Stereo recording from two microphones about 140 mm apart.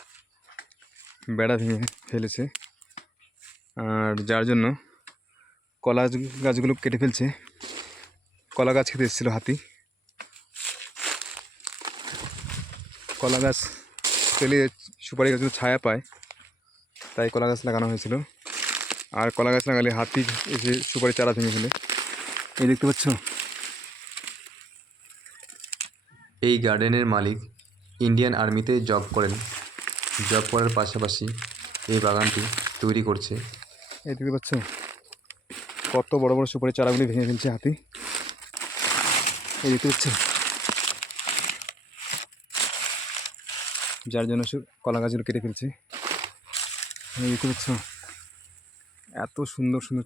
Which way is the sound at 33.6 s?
40° right (ahead or behind).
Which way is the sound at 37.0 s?
25° left (ahead or behind).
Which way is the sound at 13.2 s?
25° right (ahead or behind).